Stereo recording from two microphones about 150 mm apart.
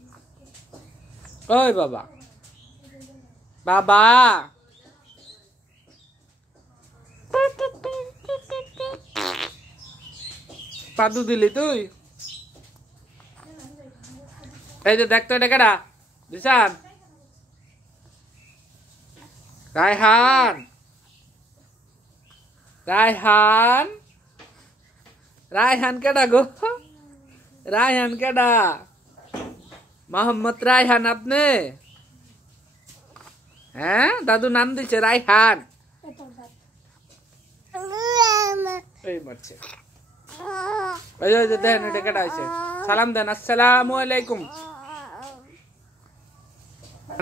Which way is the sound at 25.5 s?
10° left (ahead or behind).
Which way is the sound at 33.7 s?
10° left (ahead or behind).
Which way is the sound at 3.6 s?
10° left (ahead or behind).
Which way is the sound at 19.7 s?
5° left (ahead or behind).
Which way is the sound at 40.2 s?
5° left (ahead or behind).